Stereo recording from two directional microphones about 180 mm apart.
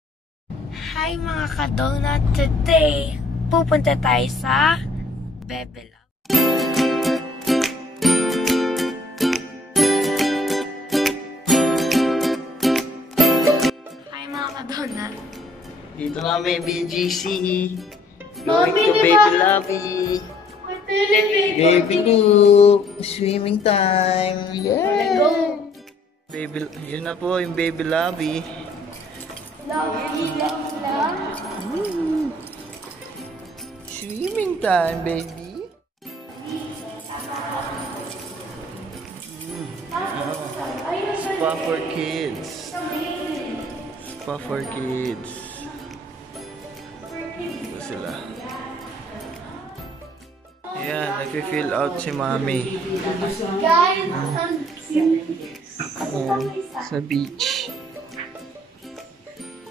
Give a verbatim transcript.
Hi mga ka-donut! Today, pupunta tayo sa Bebe Love. Hi mga ka-donut! Dito kami, B G C. Going to Baby Lovey. Baby Lou. Swimming time. Yeah! Go! Baby, yun na po yung Baby Lovey. Lovey, mm. Swimming time, baby. Mm. Oh. Spa for kids. Spa for kids. Ito sila. Ayan, nag-fill out si Mami. Guys, mm. Ayan, sa beach.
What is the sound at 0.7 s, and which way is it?
Speech, centre (ahead or behind).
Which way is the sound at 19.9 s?
20° left (ahead or behind).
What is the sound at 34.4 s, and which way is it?
Speech, 5° left (ahead or behind).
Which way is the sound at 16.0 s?
Centre (ahead or behind).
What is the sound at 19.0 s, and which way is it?
Music, 10° left (ahead or behind).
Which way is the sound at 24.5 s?
15° left (ahead or behind).